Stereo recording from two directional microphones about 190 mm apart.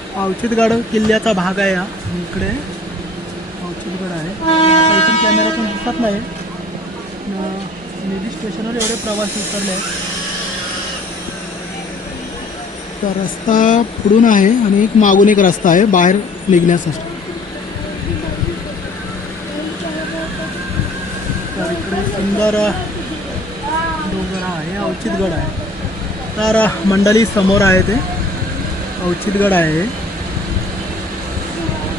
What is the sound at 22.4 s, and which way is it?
Speech, 5° left (ahead or behind).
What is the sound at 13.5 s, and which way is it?
Speech, 45° left (ahead or behind).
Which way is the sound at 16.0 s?
40° left (ahead or behind).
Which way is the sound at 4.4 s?
30° left (ahead or behind).